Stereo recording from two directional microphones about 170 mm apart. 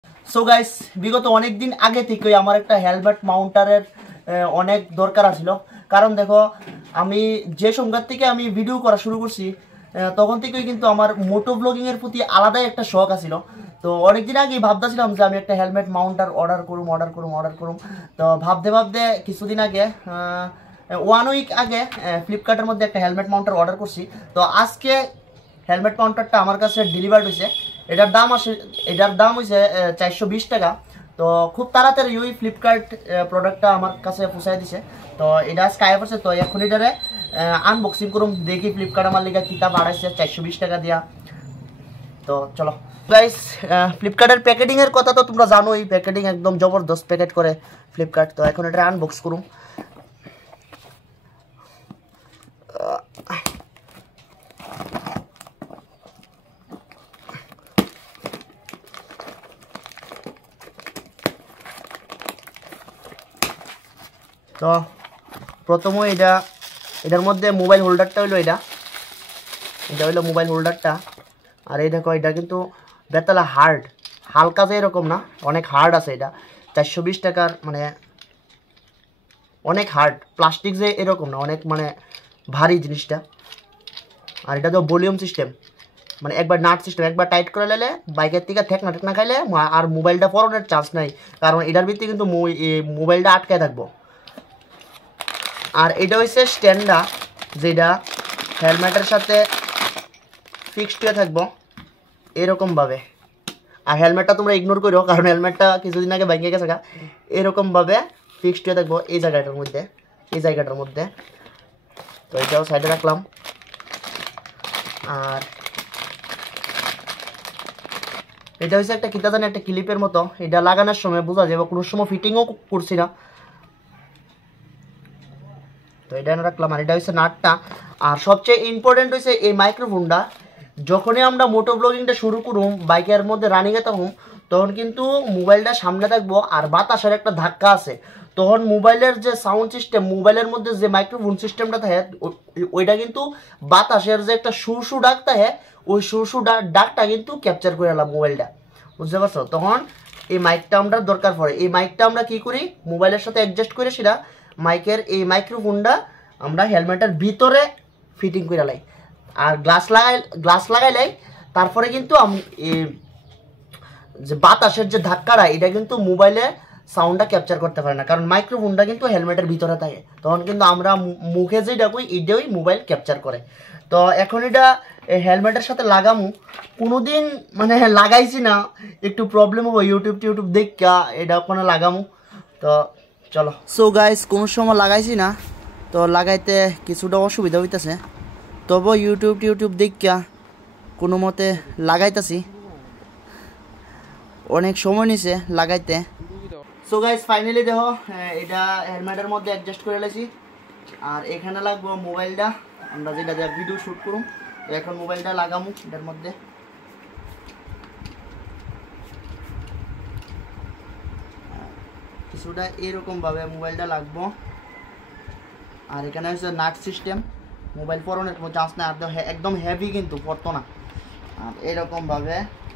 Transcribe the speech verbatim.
So guys বিগত অনেক দিন আগে থেকে আমার একটা হেলমেট মাউন্টারের অনেক দরকার ছিল, কারণ দেখো আমি যে সংখ্যা থেকে আমি ভিডিও করা শুরু করছি তখন থেকেই কিন্তু আমার মোটো ব্লগিংয়ের প্রতি আলাদাই একটা শখ আছিল। তো অনেকদিন আগেই ভাবতেছিলাম যে আমি একটা হেলমেট মাউন্টার অর্ডার করুম অর্ডার করুম অর্ডার করুম তো ভাবতে ভাবতে কিছুদিন আগে ওয়ান উইক আগে ফ্লিপকার্টের মধ্যে একটা হেলমেট মাউন্টার অর্ডার করছি। তো আজকে হেলমেট মাউন্টারটা আমার কাছে ডেলিভার্ড হয়েছে। এটার দাম আসে এটার দাম হয়েছে চারশো বিশ টাকা। তো খুব তাড়াতাড়ি ওই ফ্লিপকার্ট প্রোডাক্টটা আমার কাছে পৌঁছায় দিছে। তো এটা স্কাই পড়ছে, তো এখন এটারে আনবক্সিং করুম, দেখি ফ্লিপকার্ট আমার লিগা কিতাব আড়াইছে চারশো বিশ টাকা দিয়া। তো চলো গাইস, ফ্লিপকার্টের প্যাকেটিংয়ের কথা তো তোমরা জানো, এই প্যাকেটিং একদম জবরদস্ত প্যাকেট করে ফ্লিপকার্ট। তো এখন এটা আনবক্স করুম। তো প্রথমে এটা এটার মধ্যে মোবাইল হোল্ডারটা হইলো এটা এটা হইলো মোবাইল হোল্ডারটা। আর এই দেখো এটা কিন্তু বেতালা হার্ড, হালকা যে এরকম না, অনেক হার্ড আছে। এটা চারশো বিশ টাকার মানে অনেক হার্ড, প্লাস্টিক যে এরকম না, অনেক মানে ভারী জিনিসটা। আর এটা তো ভলিউম সিস্টেম, মানে একবার নাট সিস্টেম, একবার টাইট করে নিলে বাইকের থেকে ঠেকনা ঠেকনা খাইলে আর মোবাইলটা পড়ানোর চান্স নাই, কারণ এটার ভিতরে কিন্তু মোবাইলটা আটকায় থাকবো। আর এটা হচ্ছে স্ট্যান্ডা, যেটা হেলমেটের সাথে ফিক্সড হয়ে থাকবো এরকমভাবে। আর হেলমেটটা তোমরা ইগনোর করো, কারণ হেলমেটটা কিছুদিন আগে ভেঙে গেছে। এরকমভাবে ফিক্সড হয়ে থাকবো এই জায়গাটার মধ্যে এই জায়গাটার মধ্যে তো এটাও সাইডে রাখলাম। আর এটা হচ্ছে একটা কিতা জানি একটা ক্লিপের মতো, এটা লাগানোর সময় বোঝা যাবে, কোনো সময় ফিটিংও করছি না। তো এটা রাখলাম। আর এটা হচ্ছে নাটটা। আর সবচেয়ে ইম্পর্টেন্ট হচ্ছে এই মাইক্রোফোনটা। যখনই আমরা মোটো ব্লগিংটা শুরু করুম বাইকের মধ্যে রানিংয়ে তখন তখন কিন্তু মোবাইলটা সামনে থাকবো আর বাতাসের একটা ধাক্কা আছে, তখন মোবাইলের যে সাউন্ড সিস্টেম, মোবাইলের মধ্যে যে মাইক্রোফোন সিস্টেমটা থাকে ওইটা কিন্তু বাতাসের যে একটা সুরসু ডাক থাকে ওই সুরসু ডাকটা কিন্তু ক্যাপচার করে এলাম মোবাইলটা, বুঝতে পারছো? তখন এই মাইকটা আমরা দরকার পড়ে। এই মাইকটা আমরা কি করি, মোবাইলের সাথে অ্যাডজাস্ট করে সেটা মাইকের এই মাইক্রোফোনটা আমরা হেলমেটের ভিতরে ফিটিং করে লাই। আর গ্লাস লাগাই গ্লাস লাগাইলাই তারপরে কিন্তু যে বাতাসের যে ধাক্কাটা এটা কিন্তু মোবাইলে সাউন্ডটা ক্যাপচার করতে পারে না, কারণ মাইক্রোফোনটা কিন্তু হেলমেটের ভিতরে থাকে। তখন কিন্তু আমরা মুখে যেটা কই এটাই মোবাইল ক্যাপচার করে। তো এখন এটা হেলমেটের সাথে লাগামু, কোনোদিন মানে লাগাইছি না, একটু প্রবলেম হবে ইউটিউব টিউটিউব দেখা এটা ওখানে লাগামু। তো চলো। সো গাইস, কোনো সময় লাগাইছি না, তো লাগাইতে কিছুটা অসুবিধা হইতেছে, তবু ইউটিউব টিউটিউব দেখা কোনো মতে লাগাইতেছি। অনেক সময় নিছে লাগাইতে। সো গাইস, ফাইনালি দেখো এটা হেলমেটের মধ্যে অ্যাডজাস্ট করে লেছি। আর এখানে লাগবো মোবাইলটা, আমরা যেটা দিয়ে ভিডিও শ্যুট করুম। এখন মোবাইলটা লাগামু এটার মধ্যে। কিছুটা এরকমভাবে মোবাইলটা লাগবো। আর এখানে হচ্ছে নাট সিস্টেম, মোবাইল পরনের কোনো চান্স নেই, একদম হেভি কিন্তু পড়তো না। আর এরকমভাবে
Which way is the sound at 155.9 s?
15° left (ahead or behind).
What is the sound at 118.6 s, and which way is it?
Speech, 15° left (ahead or behind).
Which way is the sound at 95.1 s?
10° left (ahead or behind).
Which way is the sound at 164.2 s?
20° left (ahead or behind).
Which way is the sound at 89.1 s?
20° left (ahead or behind).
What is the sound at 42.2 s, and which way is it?
Speech, 10° left (ahead or behind).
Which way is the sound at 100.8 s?
20° left (ahead or behind).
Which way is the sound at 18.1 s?
10° left (ahead or behind).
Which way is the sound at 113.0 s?
15° left (ahead or behind).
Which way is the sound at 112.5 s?
25° left (ahead or behind).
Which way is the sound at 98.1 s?
5° left (ahead or behind).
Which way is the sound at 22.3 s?
10° left (ahead or behind).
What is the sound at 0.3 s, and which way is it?
Speech, 10° left (ahead or behind).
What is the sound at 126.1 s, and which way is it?
Speech, 15° left (ahead or behind).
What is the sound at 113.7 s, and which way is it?
Crumpling, 20° left (ahead or behind).